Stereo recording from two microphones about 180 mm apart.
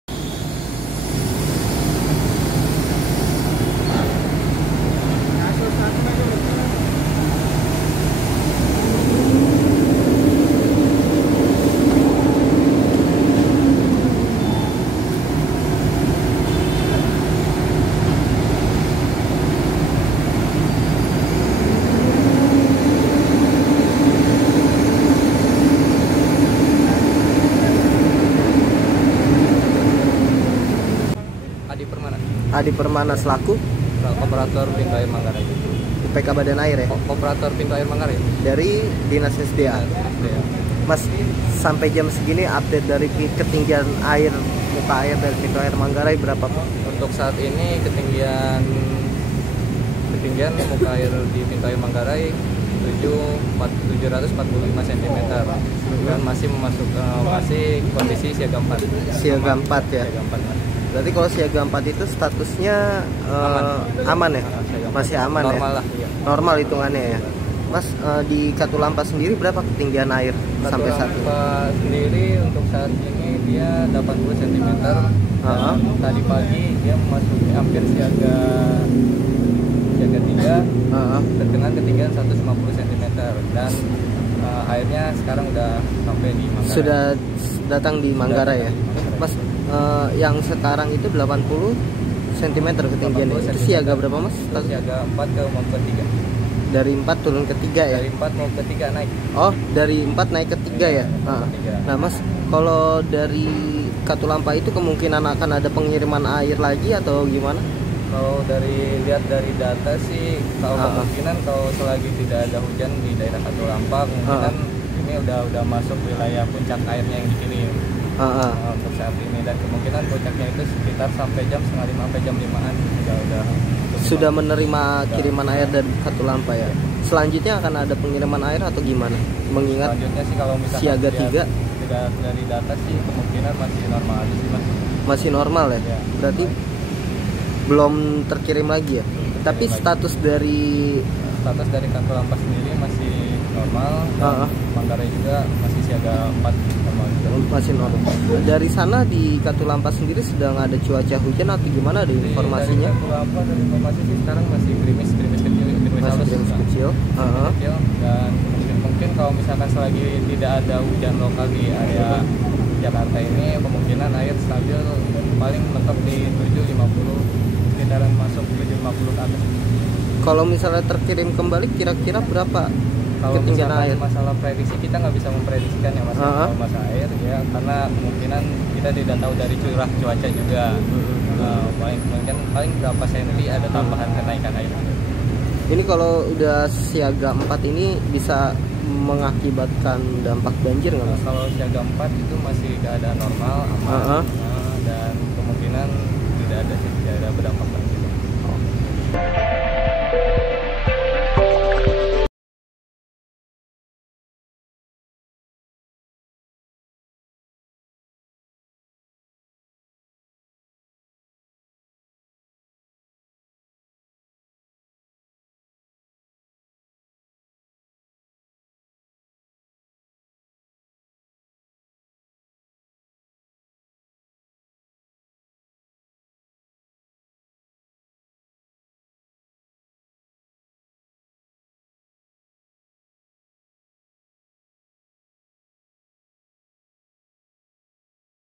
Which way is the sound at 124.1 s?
25° right (ahead or behind).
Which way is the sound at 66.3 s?
15° right (ahead or behind).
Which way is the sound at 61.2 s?
20° right (ahead or behind).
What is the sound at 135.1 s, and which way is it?
Speech, 30° right (ahead or behind).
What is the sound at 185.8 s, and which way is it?
Speech, 30° right (ahead or behind).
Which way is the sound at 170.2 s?
30° right (ahead or behind).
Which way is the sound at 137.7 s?
20° right (ahead or behind).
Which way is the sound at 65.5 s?
Centre (ahead or behind).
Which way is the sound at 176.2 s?
25° right (ahead or behind).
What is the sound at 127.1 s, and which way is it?
Speech, 25° right (ahead or behind).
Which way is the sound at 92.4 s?
30° right (ahead or behind).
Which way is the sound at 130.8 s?
30° right (ahead or behind).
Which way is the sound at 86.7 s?
25° right (ahead or behind).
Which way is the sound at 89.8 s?
25° right (ahead or behind).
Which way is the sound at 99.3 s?
30° right (ahead or behind).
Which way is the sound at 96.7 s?
25° right (ahead or behind).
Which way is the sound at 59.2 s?
20° right (ahead or behind).